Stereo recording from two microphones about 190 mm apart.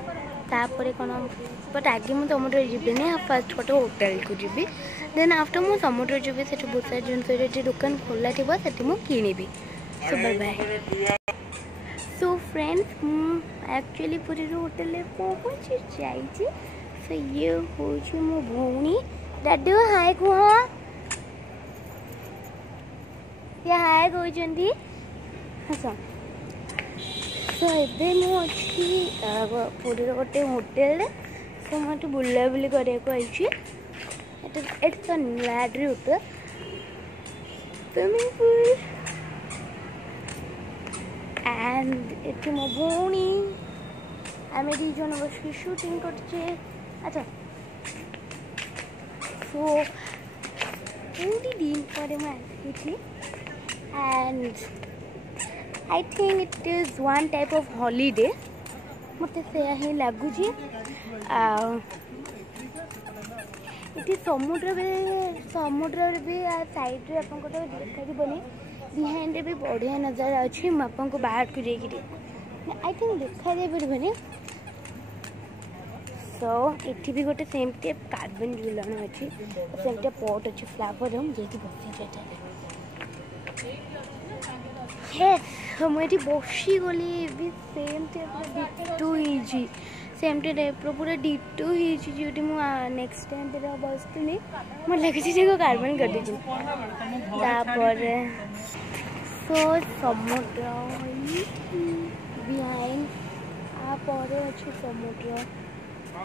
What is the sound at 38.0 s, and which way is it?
Speech, 15° right (ahead or behind).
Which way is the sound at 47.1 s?
5° right (ahead or behind).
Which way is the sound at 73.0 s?
25° right (ahead or behind).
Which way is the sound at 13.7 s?
Centre (ahead or behind).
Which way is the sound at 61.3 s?
5° right (ahead or behind).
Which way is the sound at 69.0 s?
20° right (ahead or behind).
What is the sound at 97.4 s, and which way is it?
A woman's voice, centre (ahead or behind).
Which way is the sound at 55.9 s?
10° right (ahead or behind).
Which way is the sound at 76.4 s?
10° right (ahead or behind).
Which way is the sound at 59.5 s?
20° right (ahead or behind).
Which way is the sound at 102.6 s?
20° left (ahead or behind).